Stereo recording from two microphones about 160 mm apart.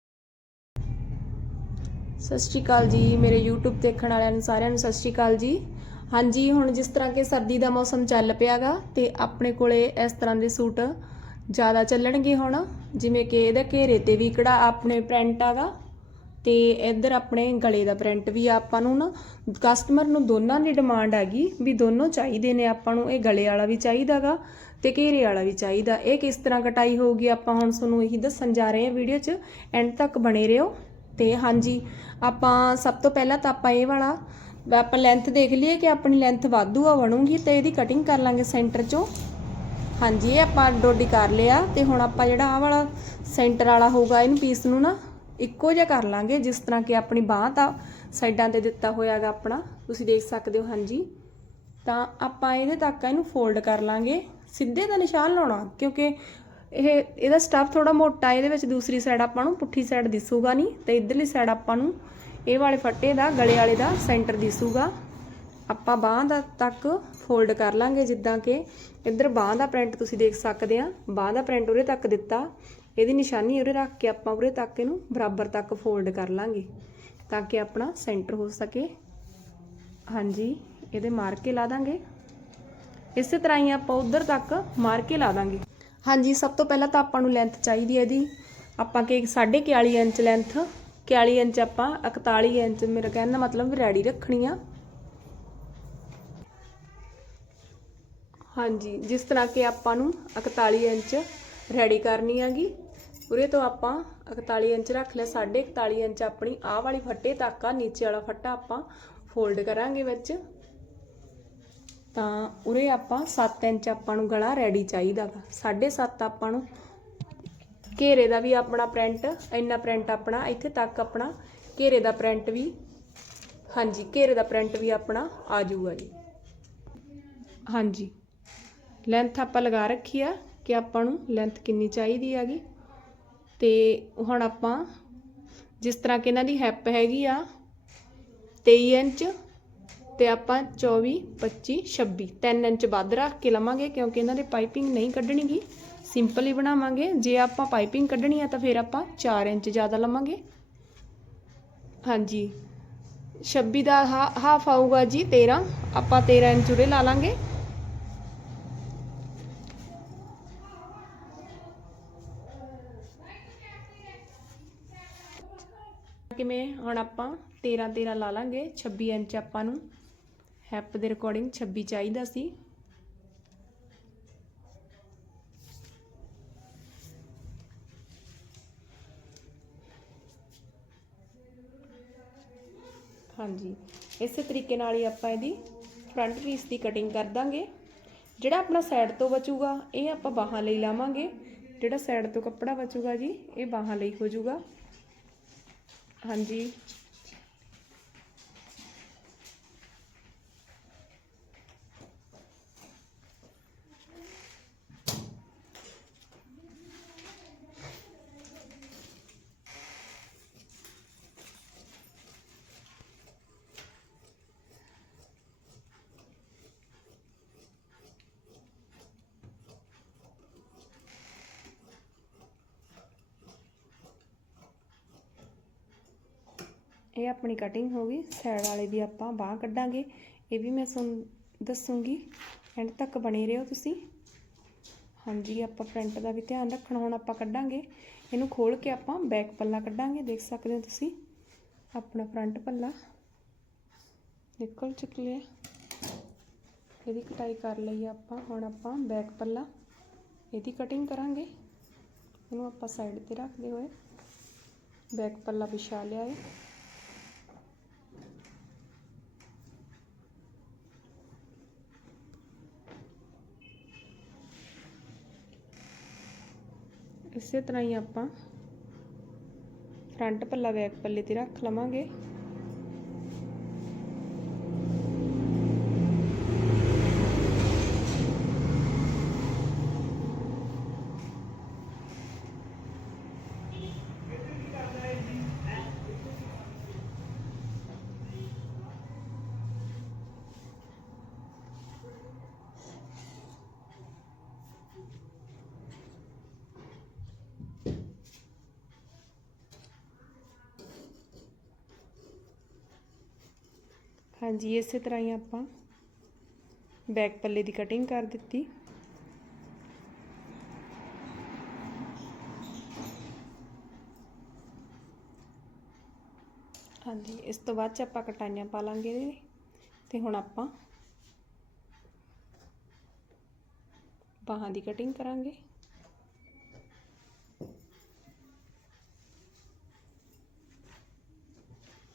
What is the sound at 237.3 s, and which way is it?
Speech, 10° left (ahead or behind).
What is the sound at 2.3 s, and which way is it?
A woman's voice, 25° left (ahead or behind).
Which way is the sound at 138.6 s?
5° left (ahead or behind).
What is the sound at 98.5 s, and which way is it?
A woman's voice, 15° left (ahead or behind).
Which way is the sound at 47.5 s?
20° left (ahead or behind).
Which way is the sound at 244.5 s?
10° left (ahead or behind).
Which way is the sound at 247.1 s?
10° left (ahead or behind).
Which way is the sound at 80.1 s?
15° left (ahead or behind).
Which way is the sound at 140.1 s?
5° left (ahead or behind).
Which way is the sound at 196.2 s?
5° left (ahead or behind).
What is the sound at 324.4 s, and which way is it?
A woman's voice, 5° right (ahead or behind).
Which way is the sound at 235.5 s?
10° left (ahead or behind).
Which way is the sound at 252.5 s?
15° left (ahead or behind).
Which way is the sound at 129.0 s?
5° left (ahead or behind).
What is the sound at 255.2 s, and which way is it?
Speech, 15° left (ahead or behind).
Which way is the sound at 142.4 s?
5° left (ahead or behind).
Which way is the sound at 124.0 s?
20° left (ahead or behind).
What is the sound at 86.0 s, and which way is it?
A woman's voice, 25° left (ahead or behind).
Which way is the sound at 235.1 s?
10° left (ahead or behind).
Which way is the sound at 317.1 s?
Centre (ahead or behind).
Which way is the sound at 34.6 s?
30° left (ahead or behind).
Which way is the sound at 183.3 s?
5° left (ahead or behind).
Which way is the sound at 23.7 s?
15° left (ahead or behind).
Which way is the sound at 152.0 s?
Centre (ahead or behind).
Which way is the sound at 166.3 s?
10° left (ahead or behind).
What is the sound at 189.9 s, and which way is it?
A woman's voice, 10° left (ahead or behind).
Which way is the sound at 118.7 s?
20° left (ahead or behind).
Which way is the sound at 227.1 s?
10° left (ahead or behind).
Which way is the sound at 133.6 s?
Centre (ahead or behind).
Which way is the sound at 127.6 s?
10° left (ahead or behind).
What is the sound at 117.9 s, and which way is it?
Speech, 15° left (ahead or behind).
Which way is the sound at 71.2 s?
15° left (ahead or behind).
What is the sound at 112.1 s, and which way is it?
A woman's voice, 30° left (ahead or behind).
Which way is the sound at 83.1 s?
5° left (ahead or behind).